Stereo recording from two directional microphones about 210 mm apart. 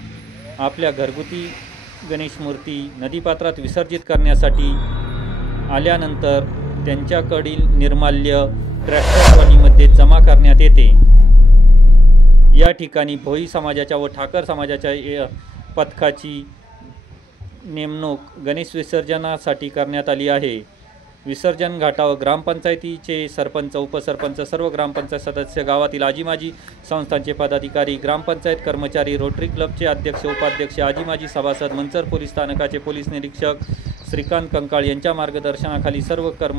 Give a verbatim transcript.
आपल्या घरगुती गणेश मूर्ती नदीपात्रात विसर्जित करण्यासाठी आल्यानंतर त्यांच्याकडील निर्माल्य ट्रॅक्टर ट्रॉलीमध्ये जमा करण्यात येते। या ठिकाणी भोई समाजाच्या व ठाकर समाजाच्या पथकाची नेमणूक गणेश विसर्जनासाठी करण्यात आली आहे। विसर्जन घाटावर ग्रामपंचायतीचे सरपंच, उपसरपंच, सर्व ग्रामपंचायत सदस्य, गावातील आजी माजी संस्थांचे पदाधिकारी, ग्रामपंचायत कर्मचारी, रोटरी क्लबचे अध्यक्ष, उपाध्यक्ष, आजी माजी सभासद, मंचर पोलीस स्थानकाचे पोलीस निरीक्षक श्रीकांत कंकाळ यांच्या मार्गदर्शनाखाली सर्व कर्म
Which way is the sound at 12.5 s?
25° right (ahead or behind).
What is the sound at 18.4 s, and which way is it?
Speech, 25° right (ahead or behind).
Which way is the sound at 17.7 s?
25° right (ahead or behind).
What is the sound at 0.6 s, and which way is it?
A man's voice, 30° right (ahead or behind).